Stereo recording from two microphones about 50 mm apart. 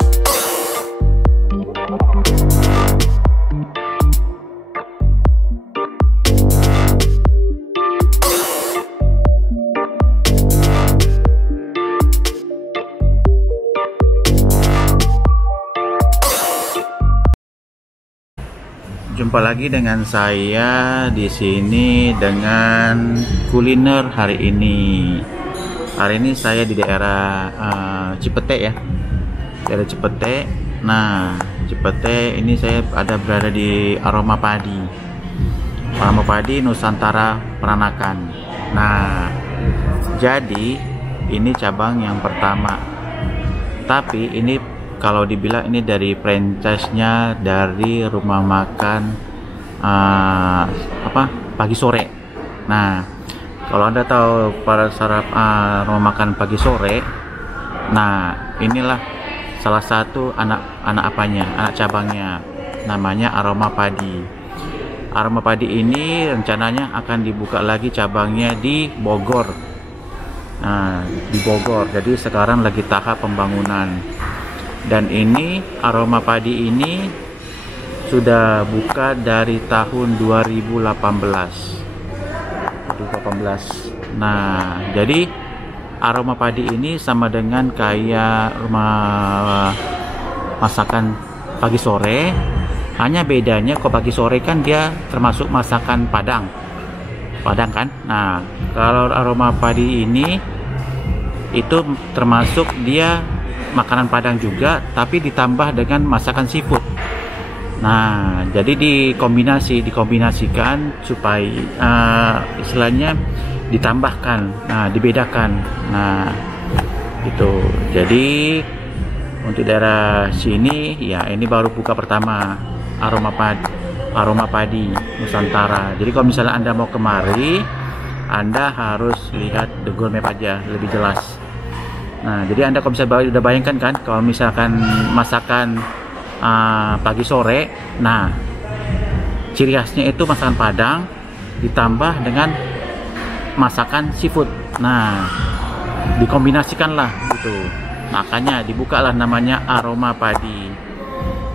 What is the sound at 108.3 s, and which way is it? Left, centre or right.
A man's voice, right.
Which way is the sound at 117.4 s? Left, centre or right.
Centre.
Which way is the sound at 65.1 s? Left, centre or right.
Right.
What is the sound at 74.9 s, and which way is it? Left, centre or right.
A man's voice, right.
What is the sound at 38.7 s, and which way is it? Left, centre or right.
Mantra, right.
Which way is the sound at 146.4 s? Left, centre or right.
Right.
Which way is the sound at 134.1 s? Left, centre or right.
Centre.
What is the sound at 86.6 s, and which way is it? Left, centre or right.
A man's voice, centre.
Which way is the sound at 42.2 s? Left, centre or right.
Centre.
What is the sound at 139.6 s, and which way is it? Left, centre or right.
Speech, right.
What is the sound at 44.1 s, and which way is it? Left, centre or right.
Speech, right.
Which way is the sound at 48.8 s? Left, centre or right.
Right.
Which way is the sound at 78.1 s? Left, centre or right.
Centre.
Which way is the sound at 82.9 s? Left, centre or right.
Left.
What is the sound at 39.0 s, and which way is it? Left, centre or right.
Speech, centre.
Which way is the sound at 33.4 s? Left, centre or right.
Centre.